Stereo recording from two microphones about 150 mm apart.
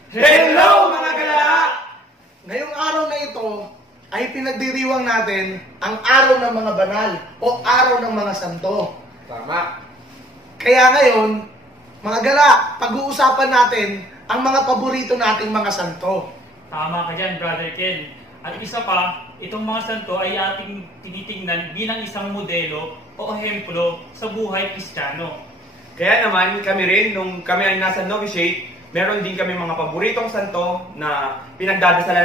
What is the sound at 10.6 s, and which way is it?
A woman's voice, centre (ahead or behind).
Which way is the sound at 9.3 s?
30° right (ahead or behind).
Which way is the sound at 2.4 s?
5° right (ahead or behind).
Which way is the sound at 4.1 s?
5° right (ahead or behind).